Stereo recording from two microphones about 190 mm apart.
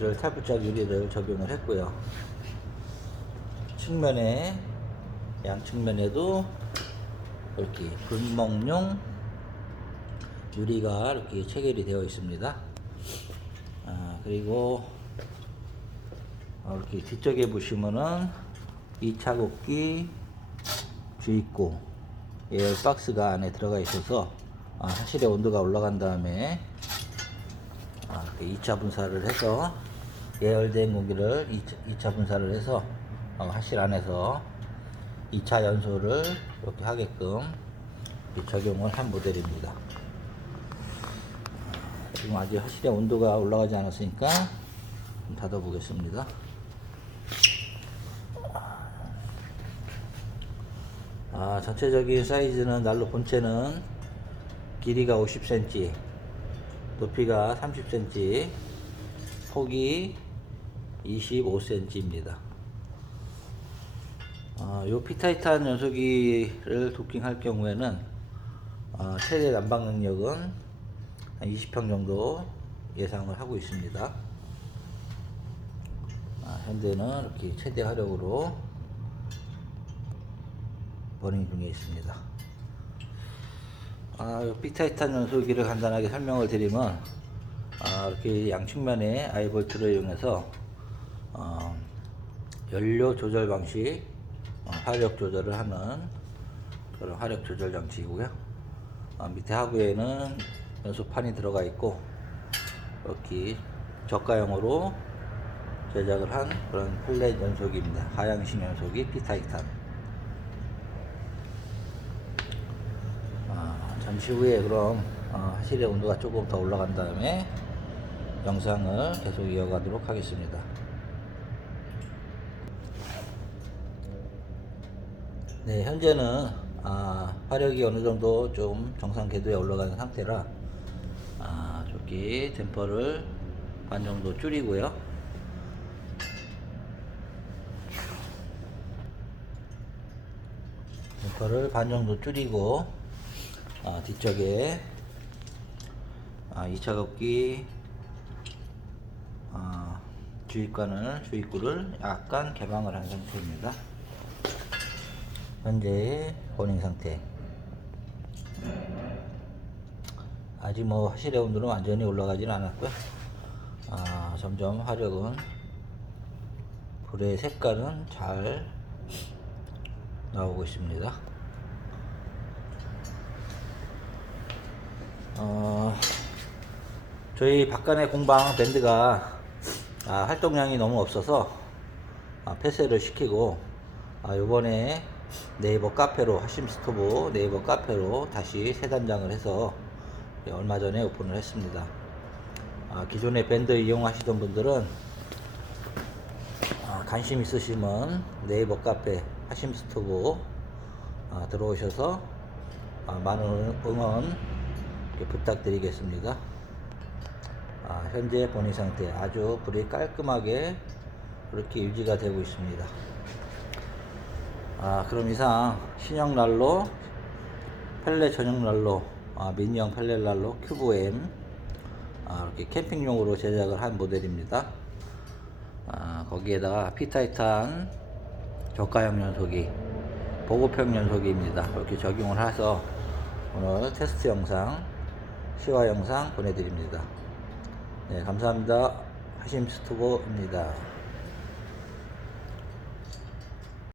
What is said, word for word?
탈부착 유리를 적용을 했고요. 측면에 양측면에도 이렇게 금목용 유리가 이렇게 체결이 되어 있습니다. 아, 그리고 이렇게 뒤쪽에 보시면은 이 차곡기 주입구 에어박스가 안에 들어가 있어서 아, 사실의 온도가 올라간 다음에 아, 이 차 분사를 해서 예열된 공기를 이 차 분사를 해서 어, 화실 안에서 이 차 연소를 이렇게 하게끔 적용을 한 모델입니다. 지금 아직 화실의 온도가 올라가지 않았으니까 좀 닫아 보겠습니다. 아, 전체적인 사이즈는 난로 본체는 길이가 오십 센티미터, 높이가 삼십 센티미터, 폭이 이십오 센티미터입니다. 어, 요 P타이탄 연소기를 도킹할 경우에는 어, 최대 난방 능력은 한 이십 평 정도 예상을 하고 있습니다. 아, 현재는 이렇게 최대 화력으로 버닝 중에 있습니다. 아, 요 P타이탄 연소기를 간단하게 설명을 드리면 아, 이렇게 양측면에 아이볼트를 이용해서 어, 연료 조절 방식, 어, 화력 조절을 하는 그런 화력 조절 장치이고요. 어, 밑에 하부에는 연소판이 들어가 있고 이렇게 저가형으로 제작을 한 그런 플랫 연소기입니다. 하향식 연소기 P타이탄. 어, 잠시 후에 그럼 어, 화실의 온도가 조금 더 올라간 다음에 영상을 계속 이어가도록 하겠습니다. 네, 현재는 아, 화력이 어느 정도 좀 정상 궤도에 올라가는 상태라 아, 저기 댐퍼를 반 정도 줄이고요. 댐퍼를 반 정도 줄이고 아, 뒤쪽에 아, 이 차갑기 아, 주입관을 주입구를 약간 개방을 한 상태입니다. 현재 버닝 상태. 아직 뭐 화실의 온도는 완전히 올라가지는 않았고요. 아, 점점 화력은 불의 색깔은 잘 나오고 있습니다. 어, 저희 박간의 공방 밴드가 아, 활동량이 너무 없어서 아, 폐쇄를 시키고 아, 요번에 네이버 카페로 화심 스토브 네이버 카페로 다시 새 단장을 해서 얼마 전에 오픈을 했습니다. 아, 기존의 밴드 이용하시던 분들은 아, 관심 있으시면 네이버 카페 화심 스토브 아, 들어오셔서 아, 많은 응원 부탁드리겠습니다. 아, 현재 버닝 상태 아주 불이 깔끔하게 그렇게 유지가 되고 있습니다. 아, 그럼 이상 신형 난로, 펠렛 전용 난로, 아, 미니형 펠렛 난로 큐브 M 아, 이렇게 캠핑용으로 제작을 한 모델입니다. 아, 거기에다가 P타이탄 저가형 연소기, 보급형 연소기입니다. 이렇게 적용을 해서 오늘 테스트 영상, 시화 영상 보내드립니다. 네, 감사합니다. 화심 스토브입니다.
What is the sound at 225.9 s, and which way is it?
A man's voice, 5° left (ahead or behind).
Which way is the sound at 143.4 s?
30° left (ahead or behind).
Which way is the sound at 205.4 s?
15° left (ahead or behind).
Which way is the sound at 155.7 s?
15° left (ahead or behind).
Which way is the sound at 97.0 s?
15° left (ahead or behind).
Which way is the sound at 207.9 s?
20° left (ahead or behind).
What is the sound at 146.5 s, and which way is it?
Speech, centre (ahead or behind).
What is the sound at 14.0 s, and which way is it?
Mantra, 35° left (ahead or behind).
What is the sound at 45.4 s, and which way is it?
A man's voice, 25° left (ahead or behind).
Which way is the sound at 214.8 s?
10° left (ahead or behind).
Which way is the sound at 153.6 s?
20° left (ahead or behind).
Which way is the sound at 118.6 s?
25° left (ahead or behind).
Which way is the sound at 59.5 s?
10° left (ahead or behind).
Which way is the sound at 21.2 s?
20° left (ahead or behind).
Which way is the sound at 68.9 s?
15° left (ahead or behind).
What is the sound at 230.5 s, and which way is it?
A man's voice, 10° left (ahead or behind).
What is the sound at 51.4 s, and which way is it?
A man's voice, 15° left (ahead or behind).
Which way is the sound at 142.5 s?
Centre (ahead or behind).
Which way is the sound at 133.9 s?
5° left (ahead or behind).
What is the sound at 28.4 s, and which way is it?
A man's voice, 15° left (ahead or behind).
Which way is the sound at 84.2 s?
Centre (ahead or behind).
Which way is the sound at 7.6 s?
25° left (ahead or behind).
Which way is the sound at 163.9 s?
25° left (ahead or behind).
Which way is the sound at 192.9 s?
20° left (ahead or behind).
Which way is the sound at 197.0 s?
15° left (ahead or behind).